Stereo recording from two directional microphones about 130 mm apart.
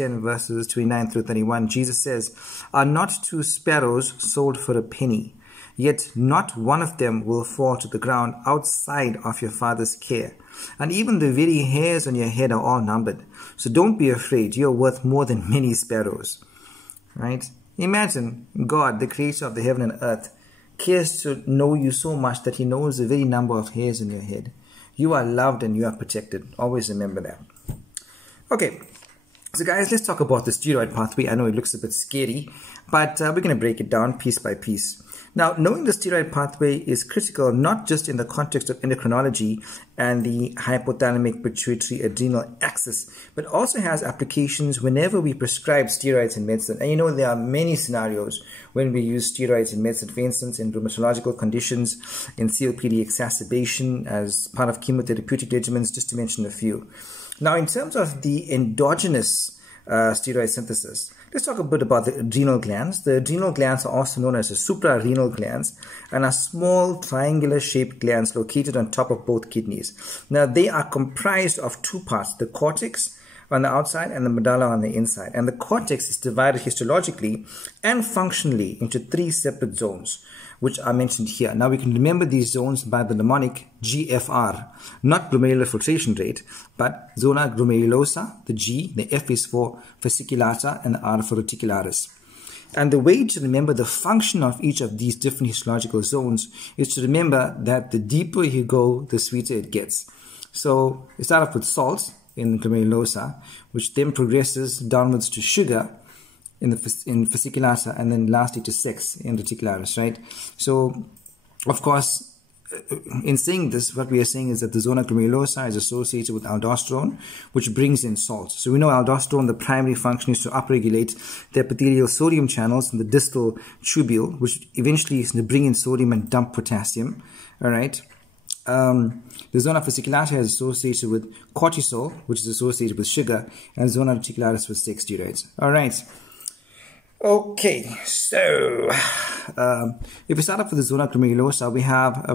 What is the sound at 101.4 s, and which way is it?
Speech, 45° left (ahead or behind).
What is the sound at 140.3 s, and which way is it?
Speech, 35° left (ahead or behind).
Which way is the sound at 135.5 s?
35° left (ahead or behind).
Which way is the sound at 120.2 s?
20° left (ahead or behind).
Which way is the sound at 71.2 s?
20° left (ahead or behind).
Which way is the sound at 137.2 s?
10° left (ahead or behind).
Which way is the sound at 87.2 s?
30° left (ahead or behind).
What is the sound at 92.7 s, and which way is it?
Speech, 25° left (ahead or behind).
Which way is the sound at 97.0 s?
25° left (ahead or behind).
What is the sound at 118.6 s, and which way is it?
Speech, 25° left (ahead or behind).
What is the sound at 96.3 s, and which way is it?
Speech, 35° left (ahead or behind).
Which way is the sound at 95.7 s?
30° left (ahead or behind).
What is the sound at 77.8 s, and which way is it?
Speech, 20° left (ahead or behind).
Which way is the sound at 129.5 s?
40° left (ahead or behind).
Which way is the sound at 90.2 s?
45° left (ahead or behind).